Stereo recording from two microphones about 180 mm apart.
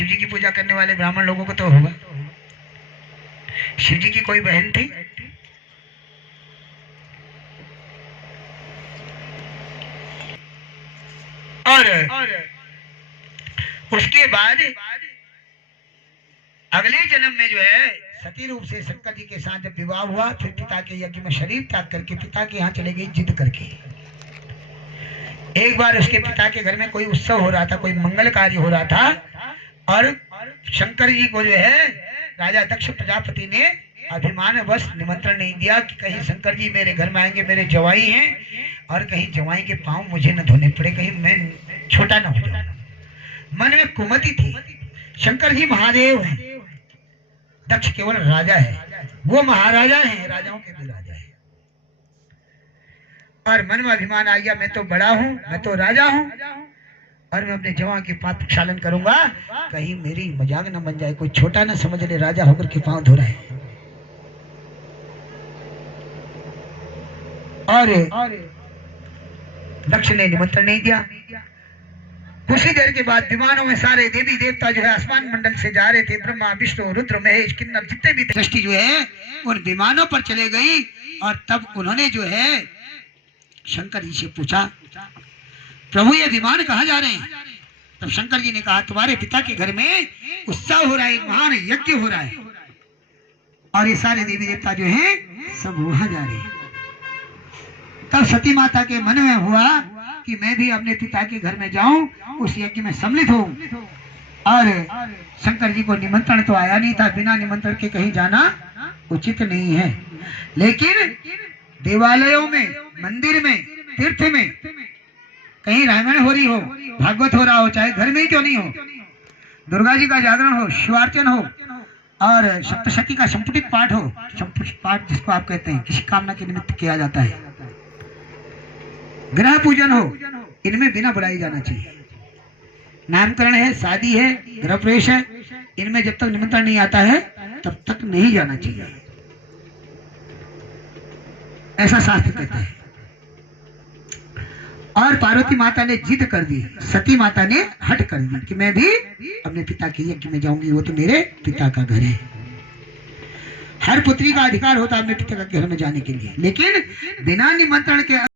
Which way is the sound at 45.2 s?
35° right (ahead or behind).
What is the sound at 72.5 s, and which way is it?
A man's voice, 60° right (ahead or behind).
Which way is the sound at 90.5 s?
60° right (ahead or behind).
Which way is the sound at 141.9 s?
65° right (ahead or behind).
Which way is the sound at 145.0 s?
65° right (ahead or behind).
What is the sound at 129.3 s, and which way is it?
A man's voice, 65° right (ahead or behind).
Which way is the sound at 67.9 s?
30° right (ahead or behind).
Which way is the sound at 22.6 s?
35° right (ahead or behind).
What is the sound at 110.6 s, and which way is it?
Speech, 30° right (ahead or behind).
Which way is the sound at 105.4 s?
40° right (ahead or behind).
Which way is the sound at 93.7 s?
65° right (ahead or behind).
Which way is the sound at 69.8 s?
40° right (ahead or behind).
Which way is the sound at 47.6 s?
35° right (ahead or behind).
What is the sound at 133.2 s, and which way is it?
Speech, 40° right (ahead or behind).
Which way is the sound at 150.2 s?
35° right (ahead or behind).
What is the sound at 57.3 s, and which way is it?
A man's voice, 55° right (ahead or behind).